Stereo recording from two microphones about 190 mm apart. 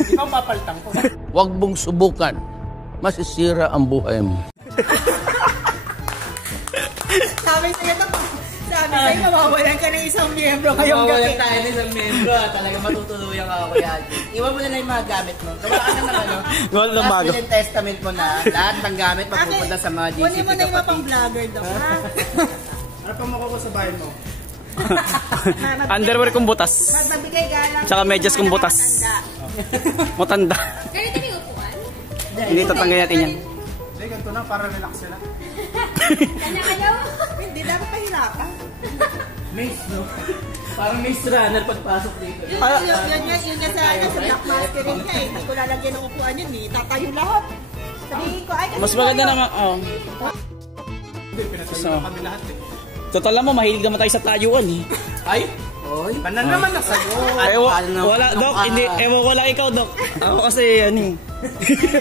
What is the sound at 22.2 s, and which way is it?
Speech, 55° right (ahead or behind).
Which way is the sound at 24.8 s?
10° left (ahead or behind).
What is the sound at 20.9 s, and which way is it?
Speech, 70° right (ahead or behind).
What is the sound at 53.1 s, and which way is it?
Speech, 30° left (ahead or behind).